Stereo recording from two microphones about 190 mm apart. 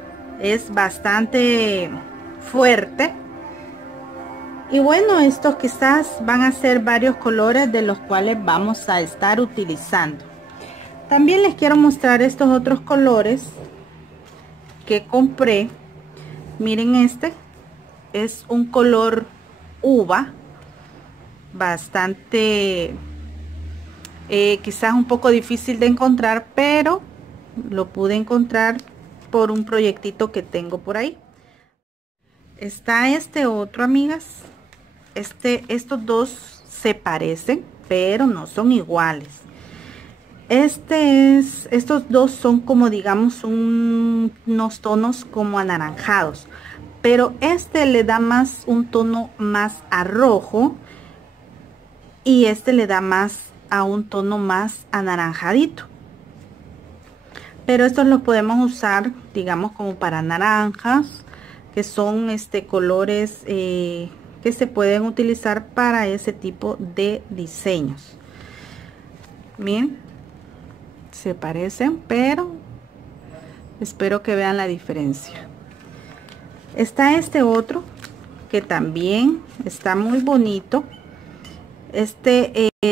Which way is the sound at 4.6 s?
20° left (ahead or behind).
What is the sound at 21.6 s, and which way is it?
Speech, 5° left (ahead or behind).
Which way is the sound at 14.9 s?
5° left (ahead or behind).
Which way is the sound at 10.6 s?
35° left (ahead or behind).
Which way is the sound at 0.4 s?
5° left (ahead or behind).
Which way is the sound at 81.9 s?
Centre (ahead or behind).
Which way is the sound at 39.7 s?
5° left (ahead or behind).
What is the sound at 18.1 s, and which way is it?
Speech, 5° left (ahead or behind).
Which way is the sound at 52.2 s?
5° left (ahead or behind).